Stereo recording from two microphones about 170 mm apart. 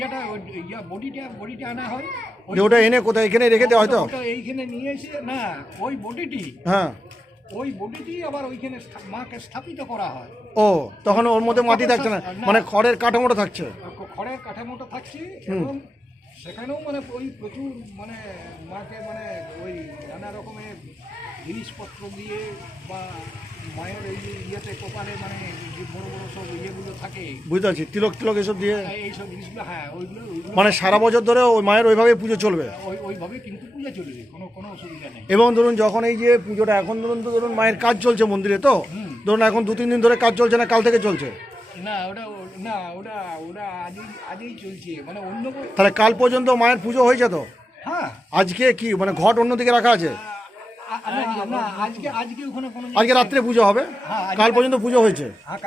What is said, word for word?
বডিটা বডিটা আনা হয়, ওটা এনে কোথায় এখানে রেখে দেওয়া হয়তো, ওটা এইখানে নিয়ে এসে না ওই বডিটি, হ্যাঁ ওই বডিটি আবার ওইখানে মাকে স্থাপিত করা হয়। ও তখন ওর মধ্যে মাটি থাকছে না, মানে খড়ের কাঠামোটা থাকছে, খড়ের কাঠামোটা থাকছে এবং সেখানেও মানে ওই প্রচুর মানে মাকে মানে ওই নানা রকমের জিনিসপত্র দিয়ে বা মায়ের ওই ইয়েতে কপালে মানে যে বড় বড় সব ইয়েগুলো থাকে, বুঝতে পারছি, তিলক তিলক এসব দিয়ে এইসব জিনিসগুলো, হ্যাঁ ওইগুলো মানে সারা বছর ধরে ওই মায়ের ওইভাবে পুজো চলবে, ওই ওইভাবে কিন্তু পুজো চলবে, কোনো কোনো অসুবিধা নেই। এবং ধরুন যখন এই যে পুজোটা এখন ধরুন তো ধরুন মায়ের কাজ চলছে মন্দিরে, তো ধরুন এখন দু তিন দিন ধরে কাজ চলছে না, কাল থেকে চলছে না, ওটা না ওটা ওটা আজই আজই চলছে মানে অন্য, তাহলে কাল পর্যন্ত মায়ের পুজো হয়েছে তো? হ্যাঁ আজকে কি মানে ঘট অন্যদিকে রাখা আছে? আজকে আজকে ওখানে আজকে রাত্রে পুজো হবে, কাল পর্যন্ত পুজো হয়েছে।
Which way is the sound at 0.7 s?
5° left (ahead or behind).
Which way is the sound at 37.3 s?
20° right (ahead or behind).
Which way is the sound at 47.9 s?
15° left (ahead or behind).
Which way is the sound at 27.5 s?
5° right (ahead or behind).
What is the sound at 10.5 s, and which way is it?
A man's voice, 10° right (ahead or behind).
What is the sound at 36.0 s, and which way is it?
A man's voice, 20° right (ahead or behind).